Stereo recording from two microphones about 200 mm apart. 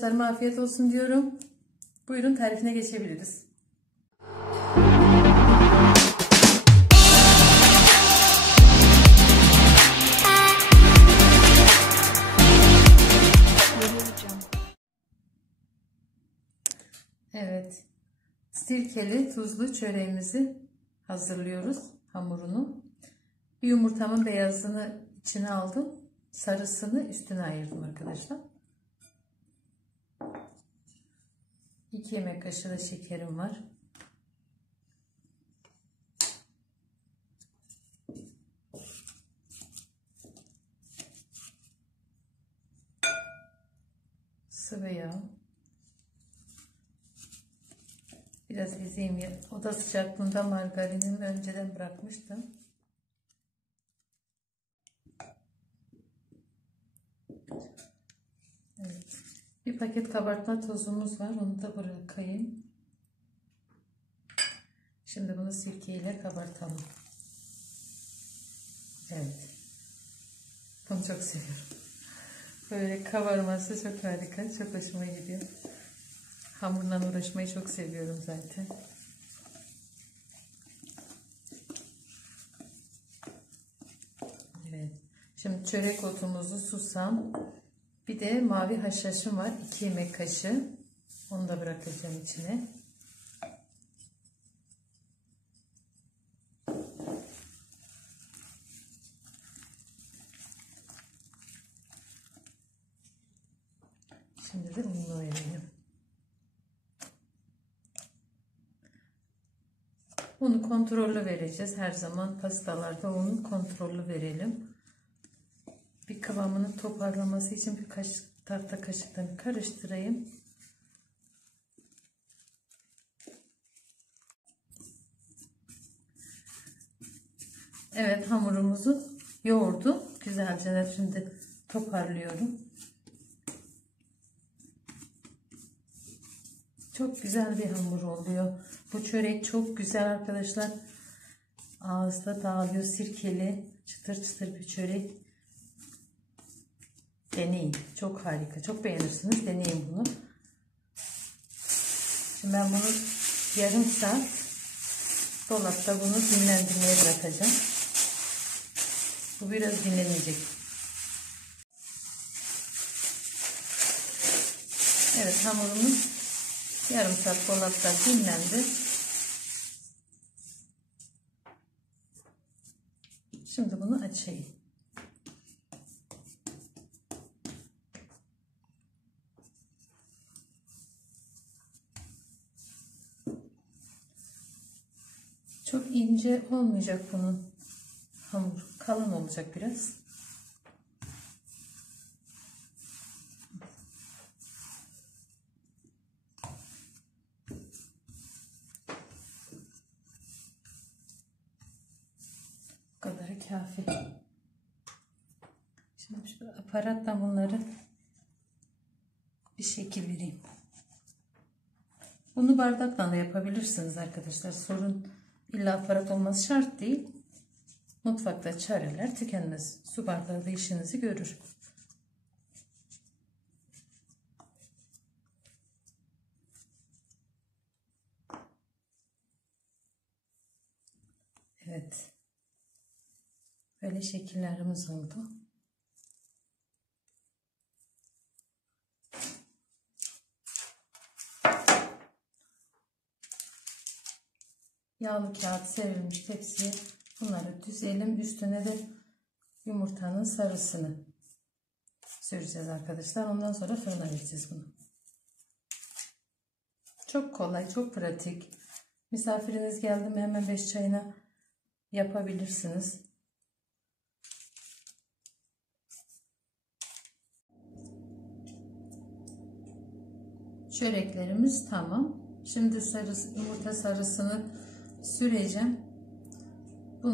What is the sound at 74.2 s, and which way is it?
A woman's voice, 15° left (ahead or behind).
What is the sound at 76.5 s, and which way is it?
Speech, 5° left (ahead or behind).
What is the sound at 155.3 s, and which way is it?
Speech, centre (ahead or behind).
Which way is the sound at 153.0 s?
Centre (ahead or behind).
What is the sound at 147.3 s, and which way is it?
Speech, 5° left (ahead or behind).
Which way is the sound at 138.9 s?
10° left (ahead or behind).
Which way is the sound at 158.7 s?
Centre (ahead or behind).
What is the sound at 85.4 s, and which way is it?
A woman's voice, 15° left (ahead or behind).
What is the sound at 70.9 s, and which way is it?
A woman's voice, 15° left (ahead or behind).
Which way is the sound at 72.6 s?
Centre (ahead or behind).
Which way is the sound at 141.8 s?
5° left (ahead or behind).